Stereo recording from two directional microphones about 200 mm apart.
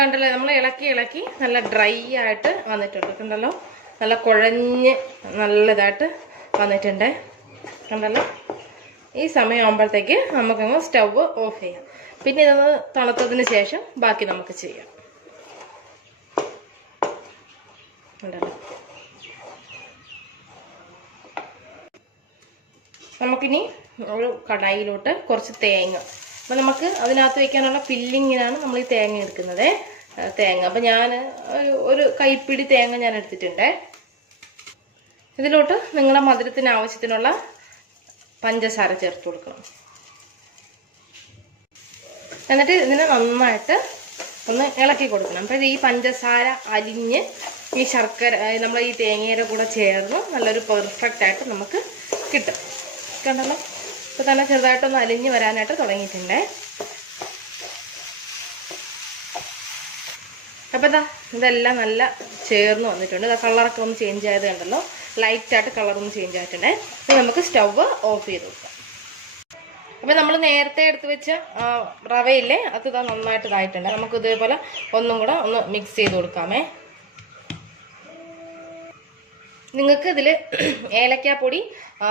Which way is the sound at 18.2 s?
50° right (ahead or behind).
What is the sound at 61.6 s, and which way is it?
A woman's voice, 50° right (ahead or behind).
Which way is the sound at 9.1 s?
45° right (ahead or behind).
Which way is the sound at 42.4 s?
50° right (ahead or behind).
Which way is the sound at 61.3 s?
40° right (ahead or behind).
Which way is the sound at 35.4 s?
45° right (ahead or behind).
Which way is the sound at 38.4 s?
50° right (ahead or behind).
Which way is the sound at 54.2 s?
45° right (ahead or behind).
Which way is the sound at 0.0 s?
50° right (ahead or behind).